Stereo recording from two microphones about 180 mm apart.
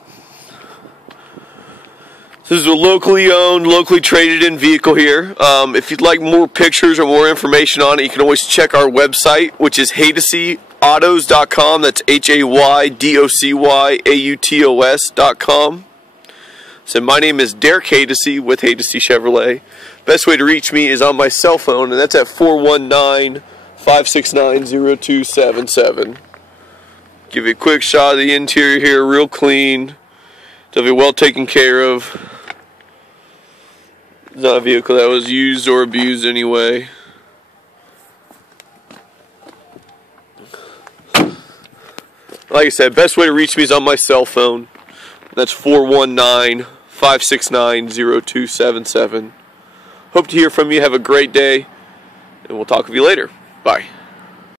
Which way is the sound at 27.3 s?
5° left (ahead or behind).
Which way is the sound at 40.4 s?
30° left (ahead or behind).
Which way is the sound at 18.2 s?
5° right (ahead or behind).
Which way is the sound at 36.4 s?
Centre (ahead or behind).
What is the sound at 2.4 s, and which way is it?
Speech, 10° right (ahead or behind).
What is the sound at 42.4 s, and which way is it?
Speech, 5° left (ahead or behind).